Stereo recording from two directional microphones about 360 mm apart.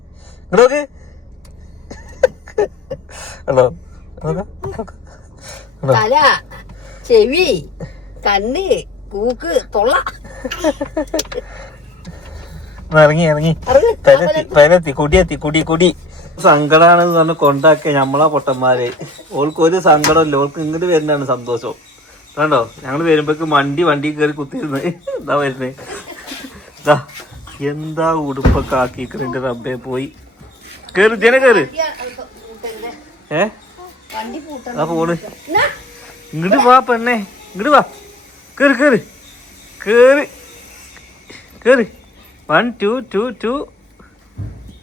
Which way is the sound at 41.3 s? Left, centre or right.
Centre.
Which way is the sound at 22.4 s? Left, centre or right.
Centre.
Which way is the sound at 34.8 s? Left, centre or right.
Centre.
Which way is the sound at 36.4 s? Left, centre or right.
Centre.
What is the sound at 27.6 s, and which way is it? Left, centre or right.
A man's voice, centre.